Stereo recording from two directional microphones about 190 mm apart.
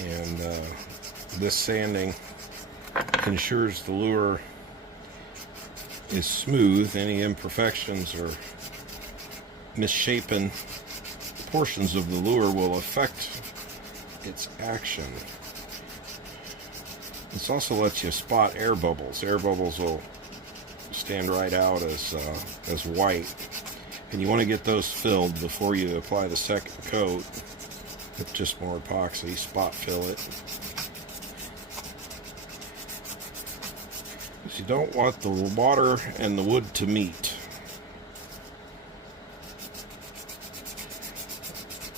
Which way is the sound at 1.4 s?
50° right (ahead or behind).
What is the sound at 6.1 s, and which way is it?
Speech, 50° right (ahead or behind).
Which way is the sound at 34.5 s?
45° right (ahead or behind).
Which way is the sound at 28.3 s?
50° right (ahead or behind).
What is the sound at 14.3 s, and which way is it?
Speech, 50° right (ahead or behind).